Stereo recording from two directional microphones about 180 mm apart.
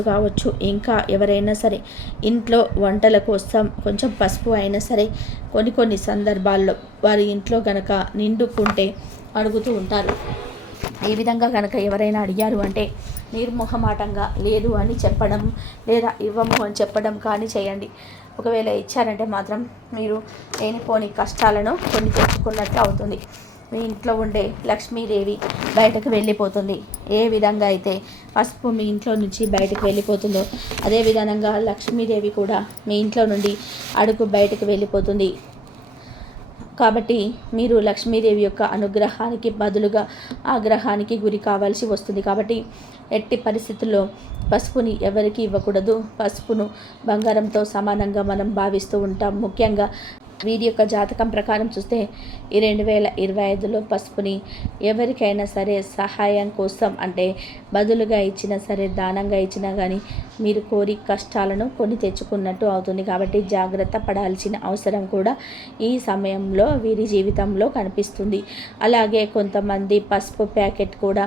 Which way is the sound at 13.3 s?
20° left (ahead or behind).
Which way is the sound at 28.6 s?
35° left (ahead or behind).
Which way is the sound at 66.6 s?
30° left (ahead or behind).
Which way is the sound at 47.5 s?
20° left (ahead or behind).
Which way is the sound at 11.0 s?
15° left (ahead or behind).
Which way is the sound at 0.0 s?
15° left (ahead or behind).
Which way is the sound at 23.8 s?
15° left (ahead or behind).